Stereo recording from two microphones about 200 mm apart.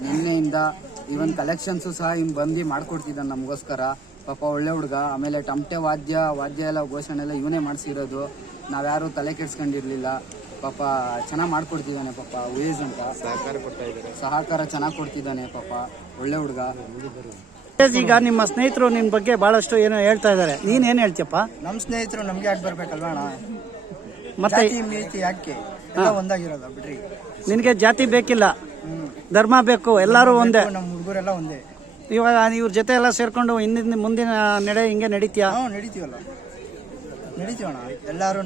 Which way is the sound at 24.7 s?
10° left (ahead or behind).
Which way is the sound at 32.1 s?
5° right (ahead or behind).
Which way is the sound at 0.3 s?
20° left (ahead or behind).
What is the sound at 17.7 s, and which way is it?
Speech, 10° right (ahead or behind).